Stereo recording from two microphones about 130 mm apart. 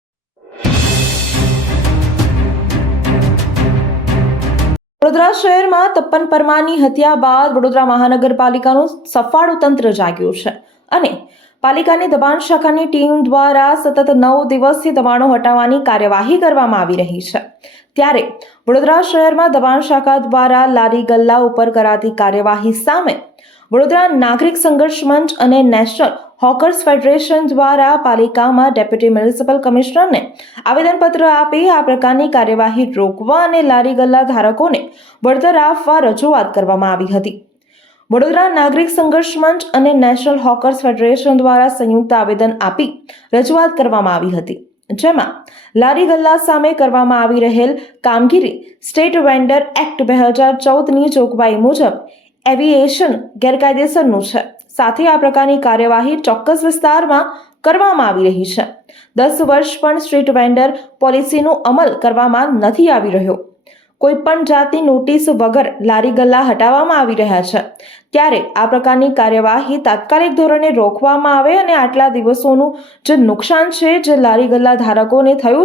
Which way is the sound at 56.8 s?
45° left (ahead or behind).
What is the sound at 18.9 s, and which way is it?
A woman's voice, 40° left (ahead or behind).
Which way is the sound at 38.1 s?
45° left (ahead or behind).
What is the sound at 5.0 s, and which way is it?
A woman's voice, 40° left (ahead or behind).